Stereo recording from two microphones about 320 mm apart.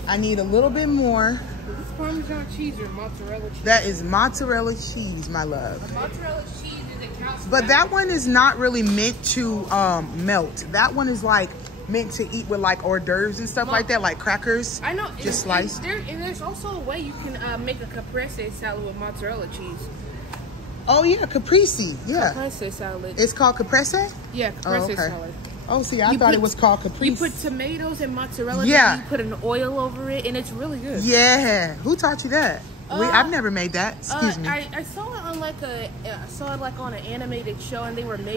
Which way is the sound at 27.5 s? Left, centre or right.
Right.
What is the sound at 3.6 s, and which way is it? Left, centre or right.
Speech, centre.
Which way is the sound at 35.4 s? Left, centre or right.
Centre.